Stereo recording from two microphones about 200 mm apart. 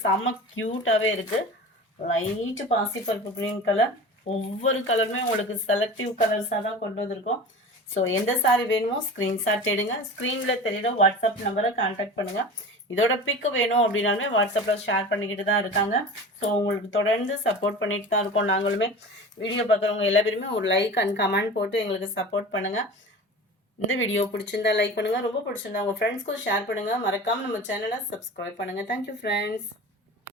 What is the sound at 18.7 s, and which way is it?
Speech, 65° left (ahead or behind).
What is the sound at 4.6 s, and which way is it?
A woman's voice, 75° left (ahead or behind).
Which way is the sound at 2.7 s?
35° left (ahead or behind).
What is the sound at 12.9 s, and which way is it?
A woman's voice, 75° left (ahead or behind).